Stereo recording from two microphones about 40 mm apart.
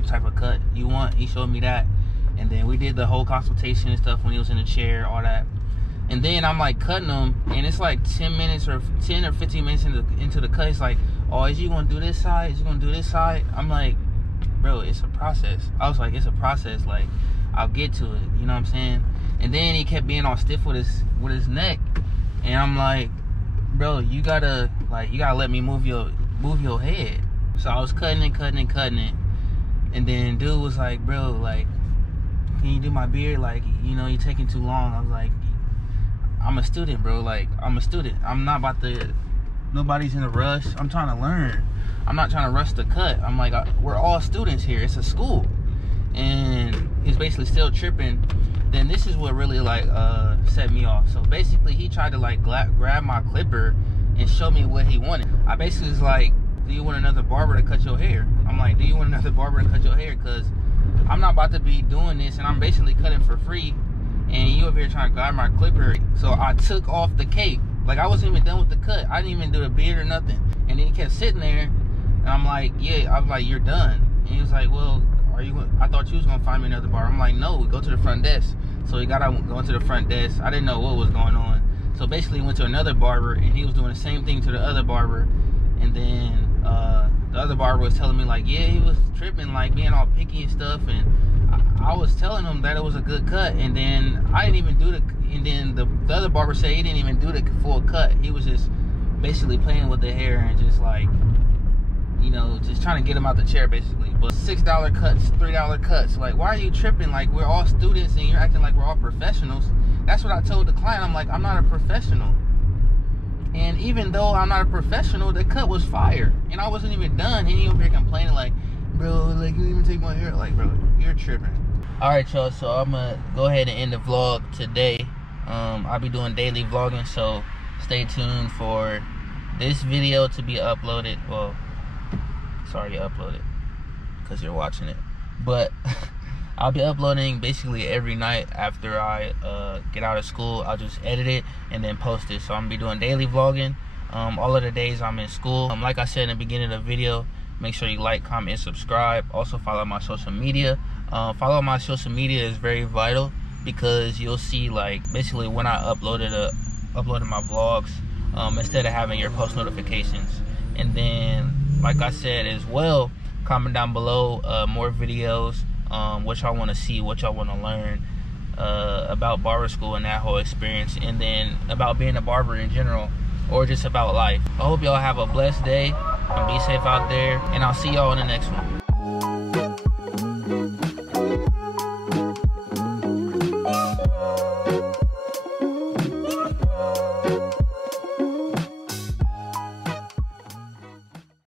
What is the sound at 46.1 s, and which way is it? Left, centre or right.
Speech, right.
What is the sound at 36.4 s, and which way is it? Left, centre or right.
Speech, right.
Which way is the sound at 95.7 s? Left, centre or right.
Right.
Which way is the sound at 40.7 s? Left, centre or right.
Right.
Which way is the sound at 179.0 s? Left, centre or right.
Centre.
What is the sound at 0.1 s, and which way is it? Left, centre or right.
Speech, right.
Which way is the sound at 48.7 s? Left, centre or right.
Right.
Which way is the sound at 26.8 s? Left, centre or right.
Right.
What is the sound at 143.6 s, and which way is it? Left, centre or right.
Speech, right.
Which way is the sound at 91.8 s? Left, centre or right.
Right.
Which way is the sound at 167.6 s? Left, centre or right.
Centre.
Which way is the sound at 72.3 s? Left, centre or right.
Right.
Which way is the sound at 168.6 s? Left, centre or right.
Centre.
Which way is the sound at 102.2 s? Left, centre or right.
Right.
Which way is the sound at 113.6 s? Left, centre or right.
Right.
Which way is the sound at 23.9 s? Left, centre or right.
Right.